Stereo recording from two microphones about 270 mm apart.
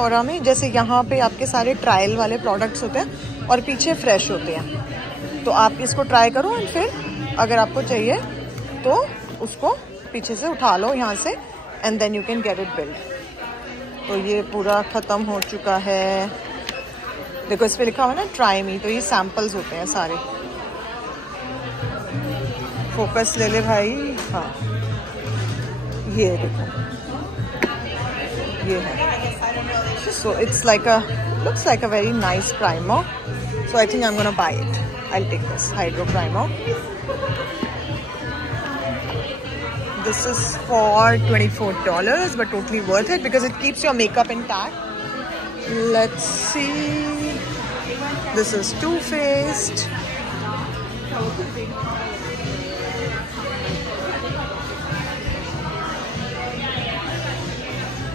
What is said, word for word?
और में जैसे यहाँ पे आपके सारे ट्रायल वाले प्रोडक्ट्स होते हैं और पीछे फ्रेश होते हैं, तो आप इसको ट्राई करो एंड फिर अगर आपको चाहिए तो उसको पीछे से उठा लो यहाँ से and then you can get it build. तो ये पूरा ख़त्म हो चुका है। देखो इस पर लिखा हुआ है ना ट्राई मी, तो ये सैम्पल्स होते हैं सारे। फोकस ले ले भाई। हाँ ये देखो ये है। So it's like a looks like a very nice primer. So I think I'm gonna buy it. I'll take this Hydro Primer. This is for twenty-four dollars, but totally worth it because it keeps your makeup intact. Let's see. This is Too Faced.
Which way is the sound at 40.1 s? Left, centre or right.
Centre.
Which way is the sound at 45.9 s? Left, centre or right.
Centre.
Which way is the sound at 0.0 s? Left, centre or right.
Centre.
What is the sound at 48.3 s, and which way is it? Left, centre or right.
Speech, centre.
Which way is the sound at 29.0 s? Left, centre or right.
Left.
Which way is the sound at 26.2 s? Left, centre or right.
Centre.